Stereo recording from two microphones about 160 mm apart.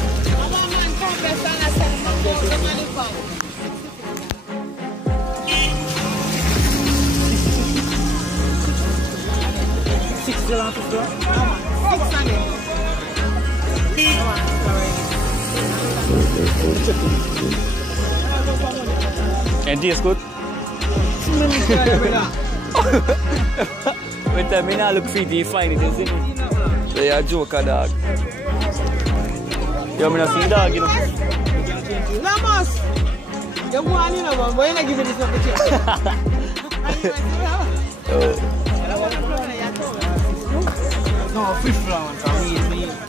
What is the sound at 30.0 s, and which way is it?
Speech, centre (ahead or behind).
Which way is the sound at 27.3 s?
10° right (ahead or behind).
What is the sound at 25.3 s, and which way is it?
Speech, 30° right (ahead or behind).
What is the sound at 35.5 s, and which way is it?
Speech, centre (ahead or behind).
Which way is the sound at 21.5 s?
Centre (ahead or behind).